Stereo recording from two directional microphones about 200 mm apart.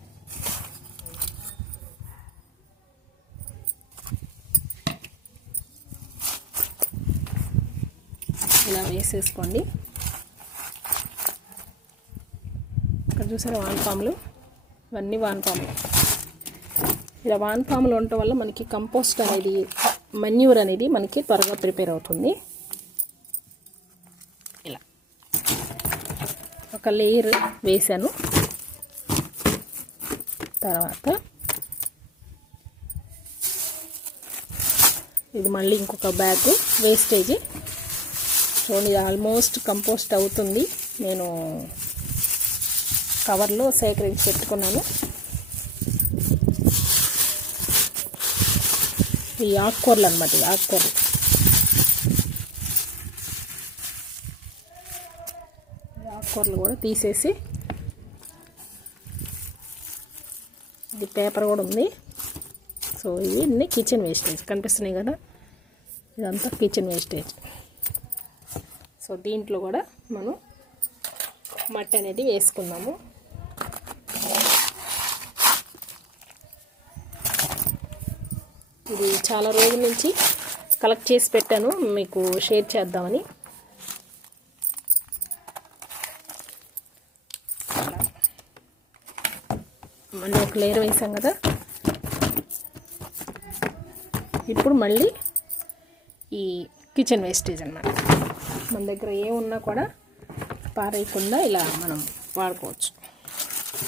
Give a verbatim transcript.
ఇలా వేసేసుకోండి. ఇక్కడ చూసారా వానపాములు, ఇవన్నీ వానపాములు. ఇలా వానపాములు ఉండటం వల్ల మనకి కంపోస్ట్ అనేది, మన్యూర్ అనేది మనకి త్వరగా ప్రిపేర్ అవుతుంది. ఇలా ఒక లేయర్ వేసాను. తర్వాత ఇది మళ్ళీ ఇంకొక బ్యాగ్ వేస్టేజ్. చూడండి ఆల్మోస్ట్ కంపోస్ట్ అవుతుంది. నేను కవర్లో సేకరించి పెట్టుకున్నాను. ఈ ఆకుకూరలు అన్నమాట, ఈ ఆకుకూరలు ఆకుకూరలు కూడా తీసేసి, ఇది పేపర్ కూడా ఉంది. సో ఇవన్నీ కిచెన్ వేస్టేజ్ కనిపిస్తున్నాయి కదా, ఇదంతా కిచెన్ వేస్టేజ్. సో దీంట్లో కూడా మనం మట్టి అనేది వేసుకుందాము. ఇది చాలా రోజుల నుంచి కలెక్ట్ చేసి పెట్టాను, మీకు షేర్ చేద్దామని. మళ్ళీ ఒక లేయర్ వేసాం కదా, ఇప్పుడు మళ్ళీ ఈ కిచెన్ వేస్టేజ్ అన్నమాట. మన దగ్గర ఏమున్నా కూడా పారేయకుండా ఇలా మనం వాడుకోవచ్చు.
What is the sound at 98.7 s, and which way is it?
A woman's voice, 15° right (ahead or behind).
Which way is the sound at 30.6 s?
15° left (ahead or behind).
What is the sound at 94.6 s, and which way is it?
Speech, 15° left (ahead or behind).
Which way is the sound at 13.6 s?
Centre (ahead or behind).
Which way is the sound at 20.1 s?
20° right (ahead or behind).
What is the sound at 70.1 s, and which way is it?
Speech, 20° right (ahead or behind).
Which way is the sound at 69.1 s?
5° left (ahead or behind).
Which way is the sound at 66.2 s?
10° left (ahead or behind).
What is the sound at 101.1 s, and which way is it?
Speech, 25° right (ahead or behind).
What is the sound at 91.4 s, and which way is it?
Horse, 5° right (ahead or behind).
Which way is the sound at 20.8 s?
15° right (ahead or behind).